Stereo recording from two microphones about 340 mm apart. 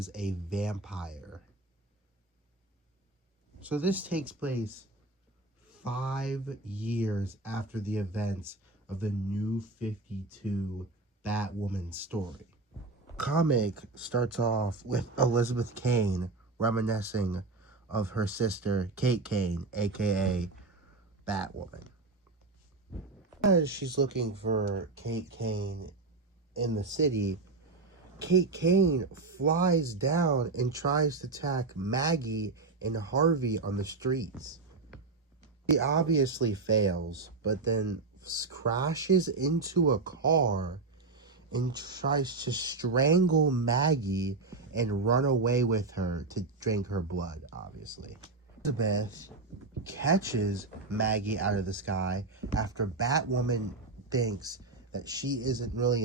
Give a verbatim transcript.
is a vampire. So this takes place five years after the events of the New fifty-two Batwoman story. Comic starts off with Elizabeth Kane reminiscing of her sister Kate Kane, aka Batwoman. As she's looking for Kate Kane in the city, Kate Kane flies down and tries to attack Maggie and Harvey on the streets. He obviously fails, but then crashes into a car and tries to strangle Maggie and run away with her to drink her blood, obviously. Elizabeth catches Maggie out of the sky after Batwoman thinks that she isn't really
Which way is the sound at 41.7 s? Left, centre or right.
Centre.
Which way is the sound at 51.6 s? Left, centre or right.
Right.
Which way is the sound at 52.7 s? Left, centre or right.
Centre.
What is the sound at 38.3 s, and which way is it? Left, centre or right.
Speech, centre.